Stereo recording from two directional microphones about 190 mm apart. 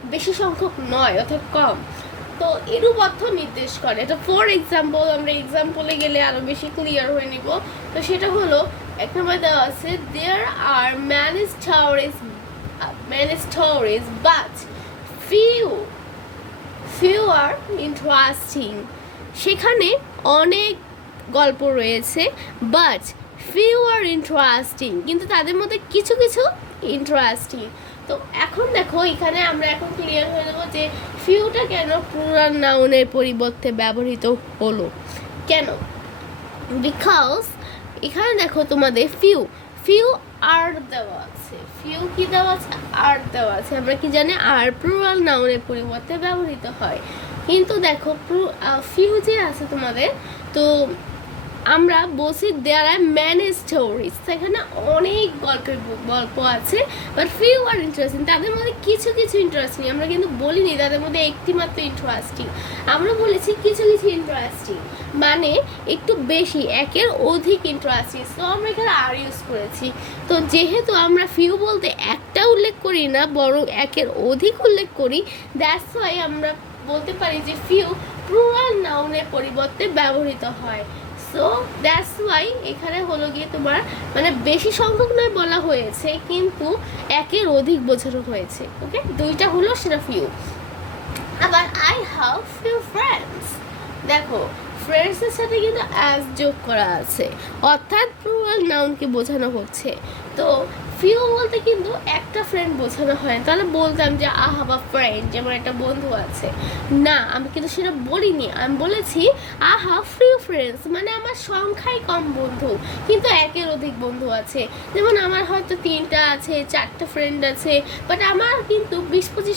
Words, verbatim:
বেশি সংখ্যক নয়, অর্থাৎ কম। তো এরূপ অর্থ নির্দেশ করে। এটা ফর এক্সাম্পল, আমরা এক্সাম্পলে গেলে আরও বেশি ক্লিয়ার হয়ে নিব। তো সেটা হলো এক নম্বর দেওয়া আছে দেয়ার আর many stories many stories but few few R interesting. সেখানে অনেক গল্প রয়েছে, বাট ফিউ আর ইন্টারেস্টিং, কিন্তু তাদের মধ্যে কিছু কিছু ইন্টারেস্টিং। তো এখন দেখো এখানে আমরা এখন ক্লিয়ার হয়ে যাবো যে ফিউটা কেন প্লুরাল নাউনের পরিবর্তে ব্যবহৃত হলো, কেন। বিকজ এখানে দেখো তোমাদের ফিউ ফিউ আর দেওয়া আছে, ফিউ কি দেওয়া আছে, আর দেওয়া আছে। আমরা কি জানি আর প্লুরাল নাউনের পরিবর্তে ব্যবহৃত হয়, কিন্তু দেখো ফিউ যে আছে তোমাদের, তো আমরা বলছি দেয়ার আর ম্যানি স্টোরিজ, সেখানে অনেক গল্পের গল্প আছে, বাট ফিউ আর ইন্টারেস্টিং, তাদের মধ্যে কিছু কিছু ইন্টারেস্টিং। আমরা কিন্তু বলিনি তাদের মধ্যে একটি মাত্র ইন্টারেস্টিং, আমরা বলেছি কিছু কিছু ইন্টারেস্টিং, মানে একটু বেশি, একের অধিক ইন্টারেস্টিং। তো আমরা এখানে আর ইউজ করেছি। তো যেহেতু আমরা ফিউ বলতে একটা উল্লেখ করি না, বরং একের অধিক উল্লেখ করি, দ্যাটস ওয়াই আমরা বলতে পারি যে ফিউ প্লুরাল নাউনের পরিবর্তে ব্যবহৃত হয়। সো দ্যাটস ওয়াই এখানে হলো গিয়ে তোমার মানে বেশি সংখ্যক নয় বলা হয়েছে, কিন্তু একের অধিক বোঝানো হয়েছে। ওকে, দুইটা হলো সেটা ফিউ। আবার আই হ্যাভ ফিউ ফ্রেন্ডস, দেখো ফ্রেন্ডসের সাথে কিন্তু অ্যাজ যোগ করা আছে, অর্থাৎ প্লুরাল নাউনকে বোঝানো হচ্ছে। তো ফিউ বলতে কিন্তু একটা ফ্রেন্ড বোঝানো হয় না, তাহলে বলতাম যে আই হ্যাভ আ ফ্রেন্ড, যেমন একটা বন্ধু আছে। না, আমি কিন্তু সেটা বলিনি, আমি বলেছি আই হ্যাভ ফিউ ফ্রেন্ডস, মানে আমার সংখ্যায় কম বন্ধু কিন্তু একের অধিক বন্ধু আছে। যেমন আমার হয়তো তিনটা আছে, চারটা ফ্রেন্ড আছে, বাট আমার কিন্তু বিশ পঁচিশ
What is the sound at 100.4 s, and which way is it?
A woman's voice, 65° left (ahead or behind).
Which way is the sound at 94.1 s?
65° left (ahead or behind).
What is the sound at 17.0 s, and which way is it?
A woman's voice, 65° left (ahead or behind).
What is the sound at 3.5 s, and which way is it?
A woman's voice, 65° left (ahead or behind).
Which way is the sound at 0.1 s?
65° left (ahead or behind).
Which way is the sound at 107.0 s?
65° left (ahead or behind).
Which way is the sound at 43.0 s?
65° left (ahead or behind).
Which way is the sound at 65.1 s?
65° left (ahead or behind).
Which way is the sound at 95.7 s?
65° left (ahead or behind).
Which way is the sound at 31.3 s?
60° left (ahead or behind).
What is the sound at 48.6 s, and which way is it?
A woman's voice, 65° left (ahead or behind).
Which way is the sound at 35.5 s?
65° left (ahead or behind).